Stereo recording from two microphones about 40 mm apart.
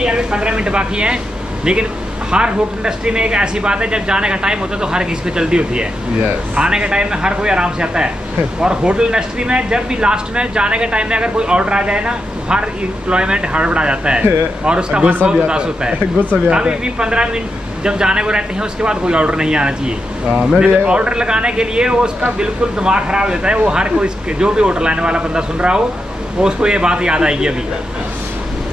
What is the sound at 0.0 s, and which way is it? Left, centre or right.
Speech, right.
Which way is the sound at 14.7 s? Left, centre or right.
Right.